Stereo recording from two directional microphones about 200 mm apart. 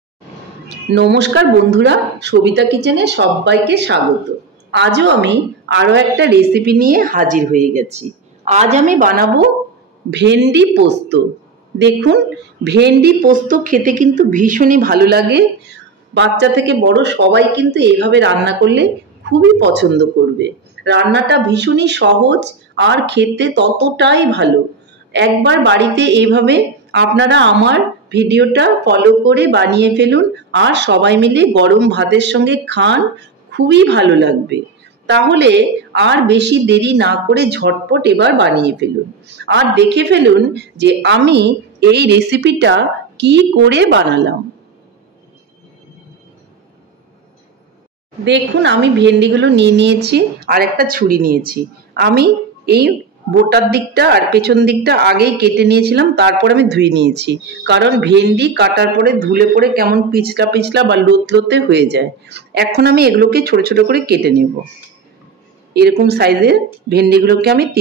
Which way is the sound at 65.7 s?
50° right (ahead or behind).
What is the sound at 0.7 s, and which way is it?
A woman's voice, 60° right (ahead or behind).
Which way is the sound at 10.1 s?
60° right (ahead or behind).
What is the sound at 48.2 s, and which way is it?
A woman's voice, 60° right (ahead or behind).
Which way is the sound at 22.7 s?
60° right (ahead or behind).